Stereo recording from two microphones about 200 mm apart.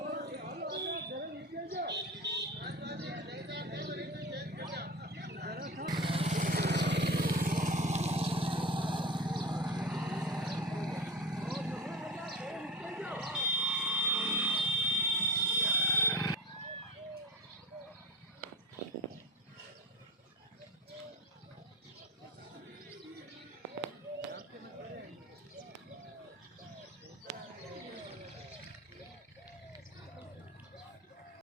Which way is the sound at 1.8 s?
55° right (ahead or behind).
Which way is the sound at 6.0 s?
30° right (ahead or behind).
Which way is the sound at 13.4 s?
5° right (ahead or behind).